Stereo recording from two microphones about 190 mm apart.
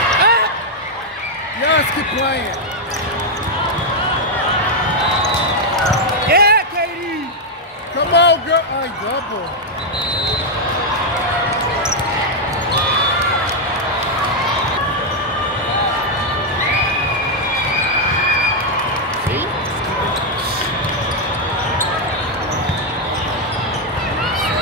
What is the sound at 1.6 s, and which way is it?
Basketball bounce, 65° left (ahead or behind).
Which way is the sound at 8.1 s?
65° left (ahead or behind).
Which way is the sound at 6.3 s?
55° right (ahead or behind).